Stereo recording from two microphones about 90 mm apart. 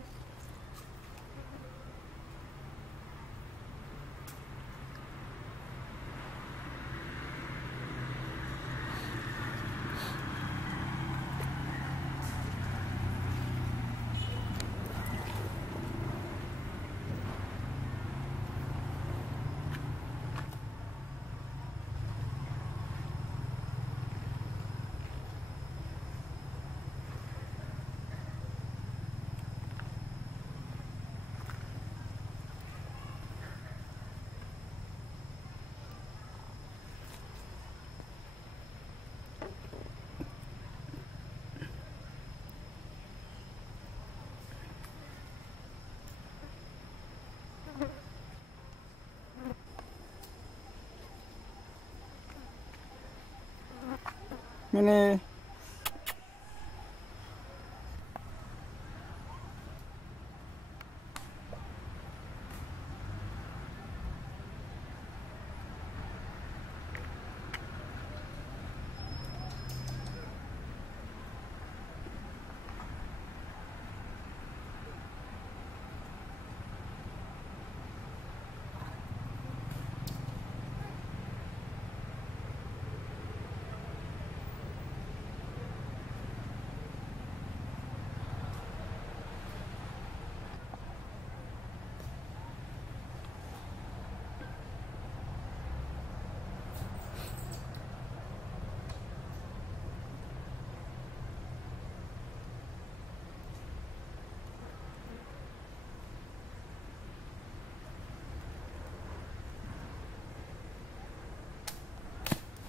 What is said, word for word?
Mini.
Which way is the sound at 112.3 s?
20° left (ahead or behind).